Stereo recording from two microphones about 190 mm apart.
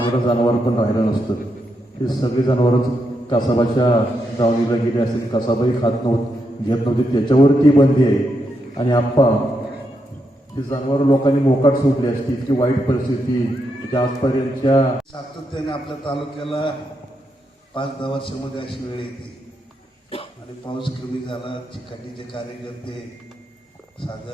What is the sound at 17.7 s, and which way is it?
A man's voice, 25° left (ahead or behind).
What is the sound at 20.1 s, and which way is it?
A man's voice, 30° left (ahead or behind).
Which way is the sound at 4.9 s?
25° left (ahead or behind).